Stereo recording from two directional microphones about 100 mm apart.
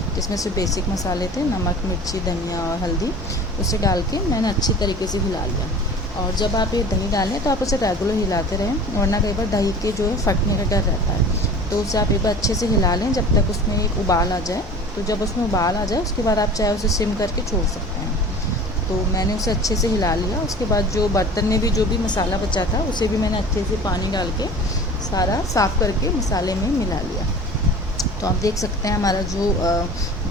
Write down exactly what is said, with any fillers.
जिसमें से बेसिक मसाले थे, नमक, मिर्ची, धनिया और हल्दी, उसे डाल के मैंने अच्छी तरीके से हिला लिया। और जब आप ये दही डालें तो आप उसे रेगुलर हिलाते रहें, वरना कई बार दही के जो है फटने का डर रहता है। तो उसे आप एक बार अच्छे से हिला लें जब तक उसमें एक उबाल आ जाए। तो जब उसमें उबाल आ जाए उसके बाद आप चाहे उसे सिम करके छोड़ सकते हैं। तो मैंने उसे अच्छे से हिला लिया। उसके बाद जो बर्तन में भी जो भी मसाला बचा था उसे भी मैंने अच्छे से पानी डाल के सारा साफ़ करके मसाले में मिला लिया। तो आप देख सकते हैं हमारा जो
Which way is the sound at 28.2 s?
35° left (ahead or behind).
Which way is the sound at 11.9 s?
35° left (ahead or behind).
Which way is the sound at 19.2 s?
35° left (ahead or behind).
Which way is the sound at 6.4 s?
45° left (ahead or behind).